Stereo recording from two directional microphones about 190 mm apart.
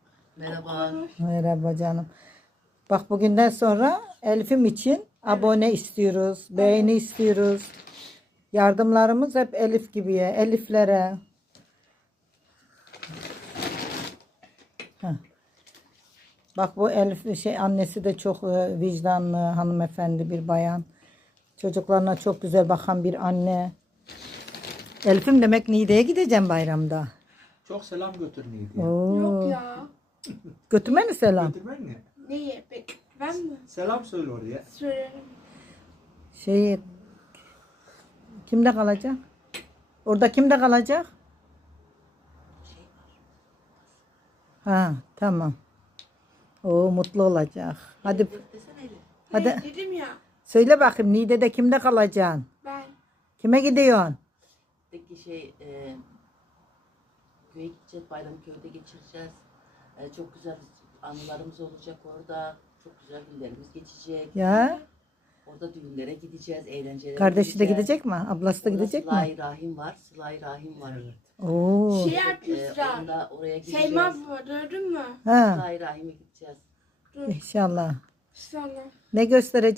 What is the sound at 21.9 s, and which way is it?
Speech, 20° right (ahead or behind).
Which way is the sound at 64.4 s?
10° right (ahead or behind).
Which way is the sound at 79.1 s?
10° right (ahead or behind).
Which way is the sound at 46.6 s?
10° right (ahead or behind).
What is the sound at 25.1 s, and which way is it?
Speech, 5° right (ahead or behind).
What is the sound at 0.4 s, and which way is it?
A woman's voice, 10° right (ahead or behind).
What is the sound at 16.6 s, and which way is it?
A woman's voice, 5° right (ahead or behind).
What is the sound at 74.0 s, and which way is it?
A woman's voice, 10° right (ahead or behind).